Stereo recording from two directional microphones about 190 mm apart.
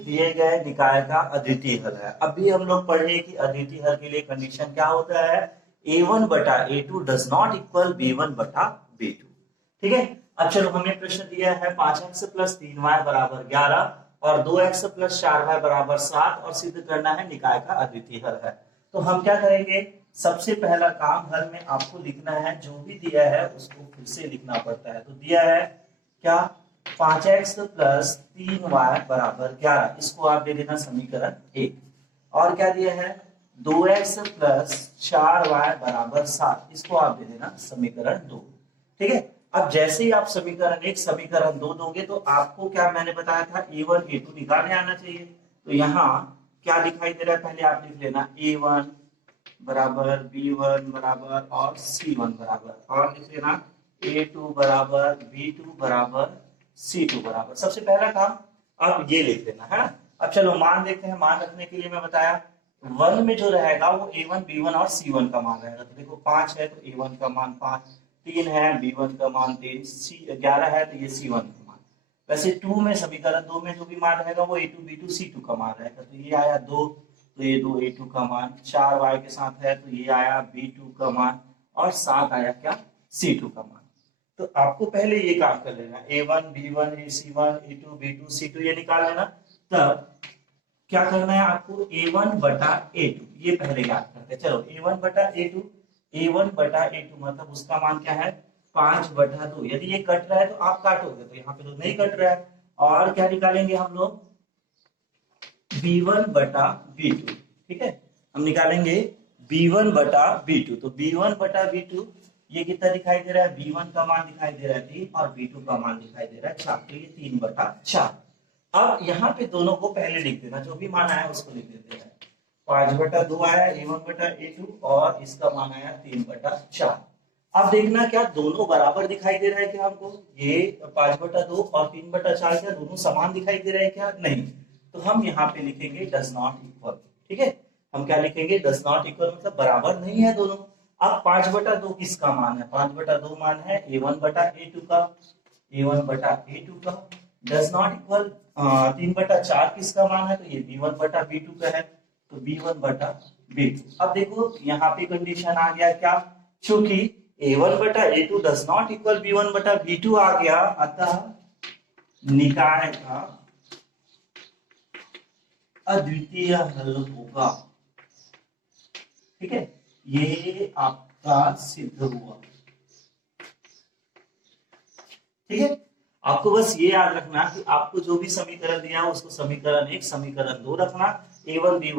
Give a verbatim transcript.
दिए गए निकाय का अद्वितीय हल है। अभी हम लोग पढ़े कि अद्वितीय हल के लिए कंडीशन क्या होता है, ए वन बटा ए to does not equal B one बटा बी टू। ठीक है, अब चलो हमें प्रश्न दिया है पांच एक्स प्लस तीन वाई बराबर ग्यारह और दो एक्स प्लस चार वाई बराबर सात और सिद्ध करना है निकाय का अद्वितीय हल है। तो हम क्या करेंगे, सबसे पहला काम हल में आपको लिखना है, जो भी दिया है उसको फिर से लिखना पड़ता है। तो दिया है क्या, पांच एक्स प्लस तीन वाई बराबर ग्यारह, इसको आप दे देना समीकरण एक। और क्या दिया है, दो एक्स प्लस चार वाई बराबर सात, इसको आप दे देना समीकरण दो। ठीक है, अब जैसे ही आप समीकरण एक समीकरण दो दोगे तो आपको क्या मैंने बताया था, ए वन ए टू निकालने आना चाहिए। तो यहाँ क्या दिखाई दे रहा है, पहले आप लिख लेना ए वन बराबर बी वन बराबर और सी वन बराबर, और लिख लेना ए टू बराबर बी टू बराबर सी टू बराबर। सबसे पहला काम आप ये लिख लेना है। अब चलो मान देखते हैं। मान रखने के लिए मैं बताया वन में जो रहेगा वो ए वन बी वन और सी वन का मान रहेगा। तो देखो पांच है तो ए वन का मान पांच, तीन है बी वन का मान तीन, सी ग्यारह है तो ये सी वन का मान। वैसे टू में समीकरण दो में जो भी मान रहेगा वो ए to be to C to का मान रहेगा। तो ये आया दो, तो ये दो ए टू का मान, चार वाई के साथ है तो ये आया बी टू का मान और सात आया क्या, सी टू का मान। तो आपको पहले ये काम कर लेना, ए one B one A C one A to be to C to ये निकाल लेना। तब क्या करना है आपको, ए वन बटा ए टू ये पहले याद करते हैं। चलो ए वन बटा ए टू, ए वन बटा ए टू मतलब उसका मान क्या है, पांच बटा दो। यदि ये कट रहा है तो आप काटोगे, तो यहाँ पे तो नहीं कट रहा है। और क्या निकालेंगे हम लोग, बी वन बटा बी टू। ठीक है, हम निकालेंगे बी वन बटा बी टू। तो बी वन बटा बी टू ये कितना दिखाई दे रहा है, बी वन का मान दिखाई दे रहा है तीन और बी टू का मान दिखाई दे रहा है चार, तो ये तीन बटा चार। अब यहाँ पे दोनों को पहले लिख देना, जो भी मान आया उसको लिख देते हैं। पांच बटा दो आया ए वन बटा ए टू और इसका मान आया तीन बटा चार। अब देखना क्या दोनों बराबर दिखाई दे रहा है क्या हमको, ये पांच बटा दो और तीन बटा चार क्या दोनों समान दिखाई दे रहे हैं क्या, नहीं। तो हम यहाँ पे लिखेंगे डज नॉट इक्वल। ठीक है, हम क्या लिखेंगे, डज नॉट इक्वल मतलब बराबर नहीं है दोनों। अब पांच बटा दो किसका मान है, पांच बटा दो मान है ए वन बटा ए टू का, ए वन बटा ए टू का। डज नॉट इक्वल तीन बटा चार किसका मान है, तो ये बी वन बटा बी टू का है, तो बी वन बटा बी टू। अब देखो यहाँ पे कंडीशन आ गया क्या, चूंकि ए वन बटा ए to does not equal B one बटा बी टू आ गया, अतः निकाय का अद्वितीय हल होगा। ठीक है, ये आपका सिद्ध हुआ। ठीक है, आपको बस ये याद रखना कि आपको जो भी समीकरण दिया है उसको समीकरण एक समीकरण दो रखना, ए वन बी वन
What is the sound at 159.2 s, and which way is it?
A man's voice, 20° right (ahead or behind).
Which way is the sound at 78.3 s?
20° right (ahead or behind).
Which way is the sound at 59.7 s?
25° right (ahead or behind).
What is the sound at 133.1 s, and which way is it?
A man's voice, 25° right (ahead or behind).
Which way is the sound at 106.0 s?
20° right (ahead or behind).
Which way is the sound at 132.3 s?
40° right (ahead or behind).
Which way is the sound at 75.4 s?
30° right (ahead or behind).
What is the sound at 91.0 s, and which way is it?
A man's voice, 30° right (ahead or behind).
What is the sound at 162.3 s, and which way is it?
Speech, 10° right (ahead or behind).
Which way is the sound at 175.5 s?
15° right (ahead or behind).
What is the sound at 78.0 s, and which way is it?
A man's voice, 40° right (ahead or behind).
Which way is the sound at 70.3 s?
20° right (ahead or behind).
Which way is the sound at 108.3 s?
20° right (ahead or behind).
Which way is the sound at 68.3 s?
15° right (ahead or behind).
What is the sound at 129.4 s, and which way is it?
A man's voice, 25° right (ahead or behind).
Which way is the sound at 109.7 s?
30° right (ahead or behind).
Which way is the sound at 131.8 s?
20° right (ahead or behind).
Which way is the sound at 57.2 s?
20° right (ahead or behind).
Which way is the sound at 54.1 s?
15° right (ahead or behind).